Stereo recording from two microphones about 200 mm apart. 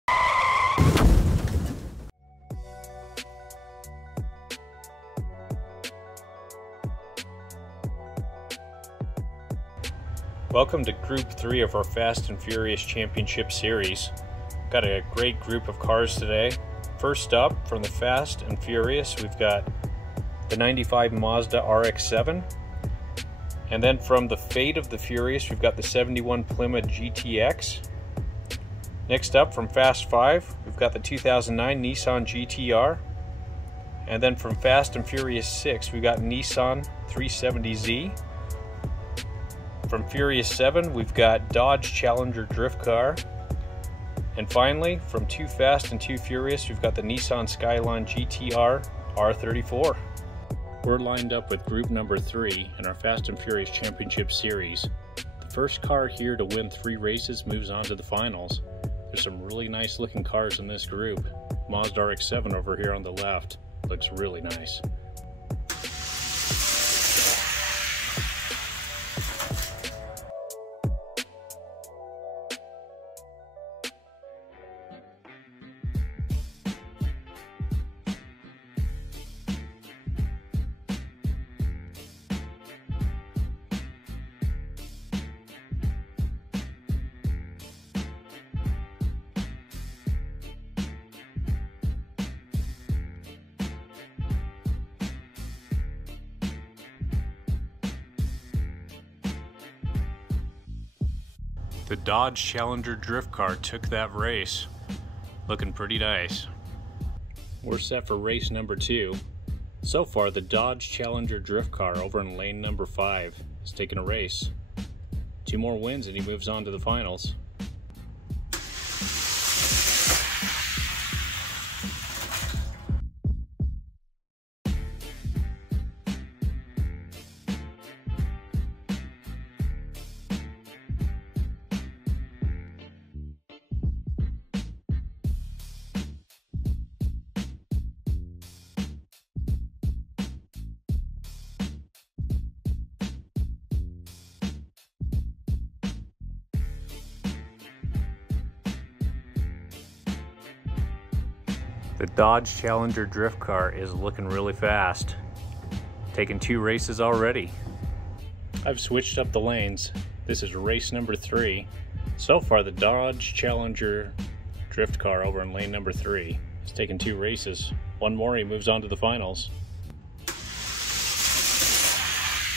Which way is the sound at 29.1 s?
Centre (ahead or behind).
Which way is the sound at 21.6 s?
5° right (ahead or behind).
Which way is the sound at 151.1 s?
Centre (ahead or behind).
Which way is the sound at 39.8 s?
Centre (ahead or behind).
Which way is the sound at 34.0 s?
Centre (ahead or behind).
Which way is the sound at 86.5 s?
Centre (ahead or behind).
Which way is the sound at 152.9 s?
5° right (ahead or behind).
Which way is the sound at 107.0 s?
Centre (ahead or behind).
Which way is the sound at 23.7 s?
Centre (ahead or behind).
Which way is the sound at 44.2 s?
Centre (ahead or behind).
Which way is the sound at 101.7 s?
Centre (ahead or behind).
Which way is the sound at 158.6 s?
25° right (ahead or behind).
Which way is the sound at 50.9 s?
25° right (ahead or behind).